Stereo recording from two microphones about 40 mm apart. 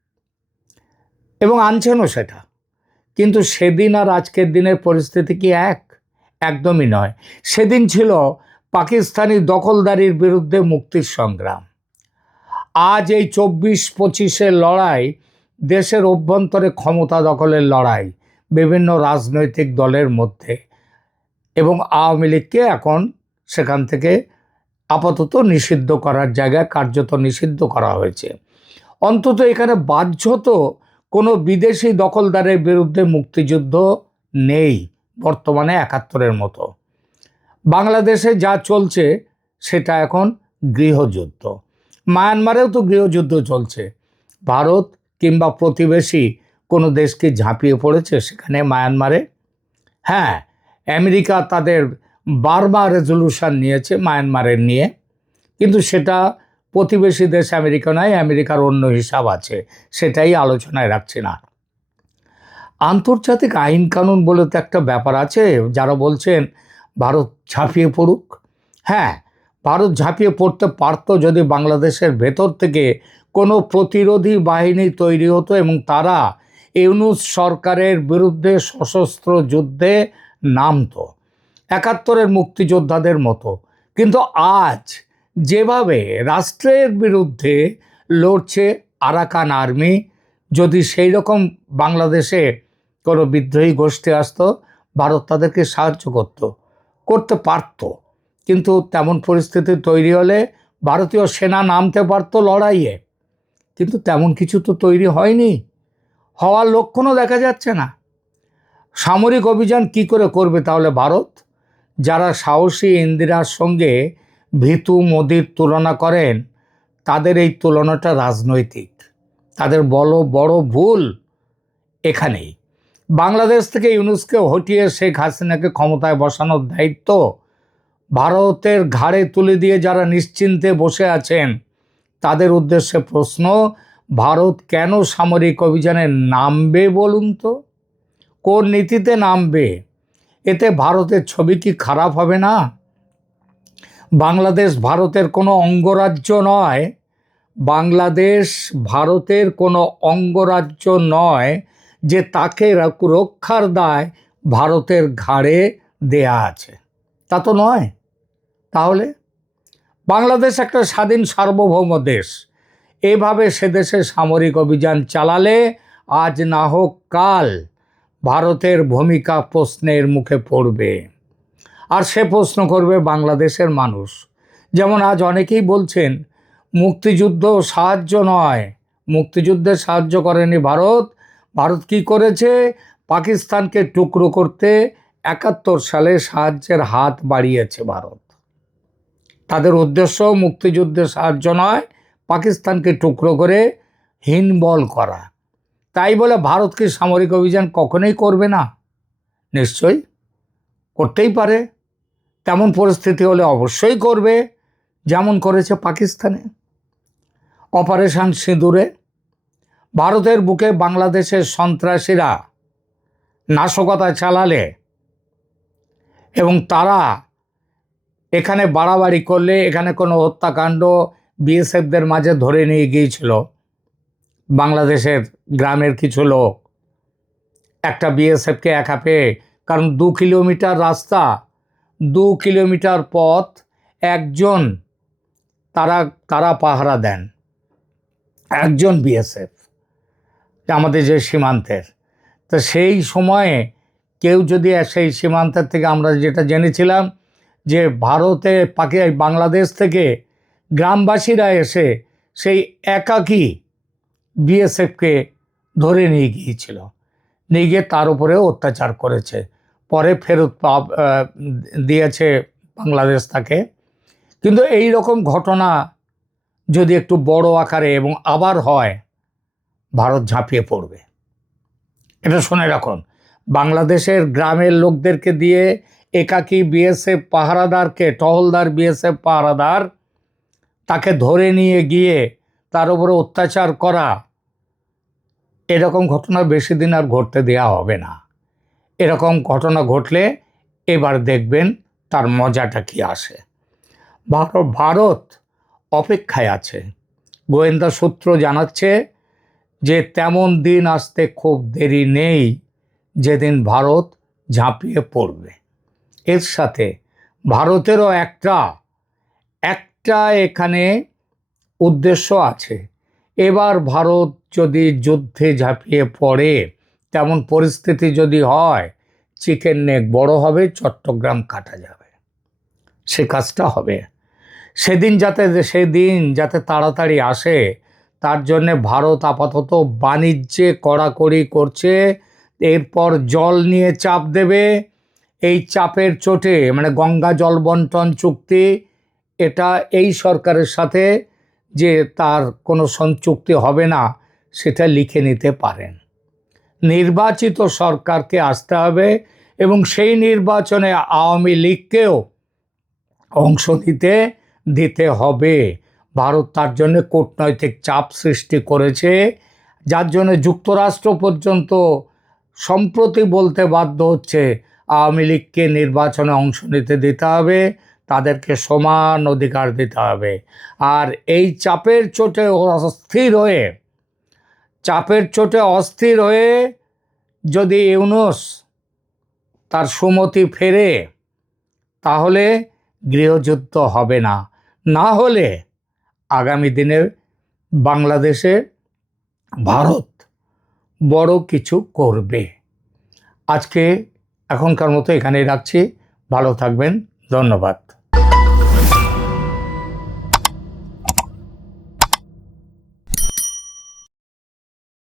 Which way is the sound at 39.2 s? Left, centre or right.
Centre.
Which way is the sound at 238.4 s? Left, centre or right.
Right.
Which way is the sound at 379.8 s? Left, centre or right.
Centre.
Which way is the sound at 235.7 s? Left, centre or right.
Right.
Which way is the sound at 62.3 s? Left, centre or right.
Centre.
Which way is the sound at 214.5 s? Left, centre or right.
Right.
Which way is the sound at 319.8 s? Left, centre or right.
Centre.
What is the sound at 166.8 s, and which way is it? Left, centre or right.
Speech, centre.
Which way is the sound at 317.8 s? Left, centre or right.
Right.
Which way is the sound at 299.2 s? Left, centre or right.
Right.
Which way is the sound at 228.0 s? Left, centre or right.
Centre.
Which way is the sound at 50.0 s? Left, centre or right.
Centre.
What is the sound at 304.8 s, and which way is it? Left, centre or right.
Speech, centre.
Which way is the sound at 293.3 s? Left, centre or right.
Right.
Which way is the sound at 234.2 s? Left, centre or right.
Centre.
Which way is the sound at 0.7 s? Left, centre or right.
Right.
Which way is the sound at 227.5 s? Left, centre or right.
Centre.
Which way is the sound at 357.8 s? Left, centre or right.
Centre.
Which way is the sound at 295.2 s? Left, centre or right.
Right.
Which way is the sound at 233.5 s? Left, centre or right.
Centre.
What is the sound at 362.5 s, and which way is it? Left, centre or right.
Speech, centre.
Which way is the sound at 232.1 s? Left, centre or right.
Centre.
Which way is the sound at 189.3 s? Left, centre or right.
Right.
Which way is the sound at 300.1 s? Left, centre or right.
Right.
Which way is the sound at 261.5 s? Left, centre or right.
Centre.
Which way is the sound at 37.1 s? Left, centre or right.
Centre.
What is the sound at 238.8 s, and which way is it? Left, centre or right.
Speech, centre.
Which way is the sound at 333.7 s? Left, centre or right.
Centre.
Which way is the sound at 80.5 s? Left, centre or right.
Centre.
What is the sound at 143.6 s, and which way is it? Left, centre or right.
Speech, centre.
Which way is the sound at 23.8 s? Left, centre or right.
Centre.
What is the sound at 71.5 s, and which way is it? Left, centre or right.
Speech, centre.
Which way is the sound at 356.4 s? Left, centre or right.
Centre.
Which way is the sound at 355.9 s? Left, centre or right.
Right.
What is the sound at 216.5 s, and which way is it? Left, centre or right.
Speech, centre.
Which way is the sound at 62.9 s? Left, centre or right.
Centre.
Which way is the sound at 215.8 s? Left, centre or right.
Right.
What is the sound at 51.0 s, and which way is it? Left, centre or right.
Speech, centre.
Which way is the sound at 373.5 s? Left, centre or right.
Right.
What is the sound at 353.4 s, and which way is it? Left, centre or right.
Speech, centre.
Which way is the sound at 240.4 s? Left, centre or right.
Right.